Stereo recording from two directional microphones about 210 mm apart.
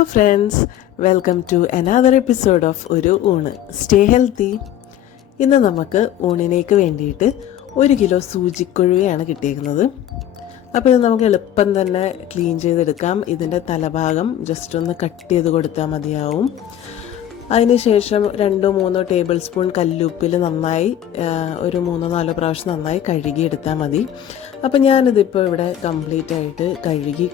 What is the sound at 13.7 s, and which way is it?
Speech, 30° left (ahead or behind).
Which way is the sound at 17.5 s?
30° left (ahead or behind).